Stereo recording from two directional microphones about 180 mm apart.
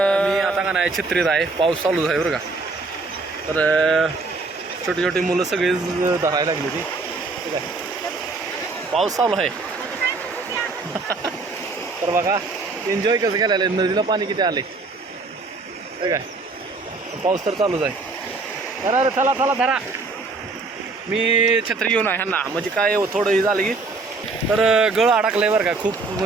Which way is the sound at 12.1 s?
20° right (ahead or behind).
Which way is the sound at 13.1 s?
20° right (ahead or behind).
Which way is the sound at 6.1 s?
20° right (ahead or behind).